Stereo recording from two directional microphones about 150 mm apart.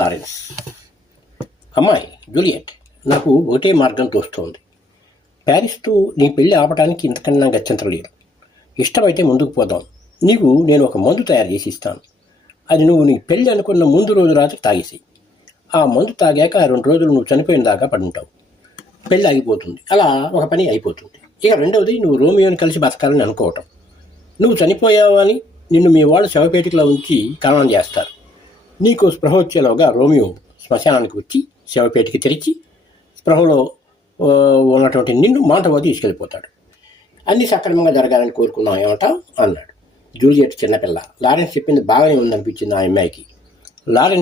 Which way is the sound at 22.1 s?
30° left (ahead or behind).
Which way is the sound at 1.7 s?
30° left (ahead or behind).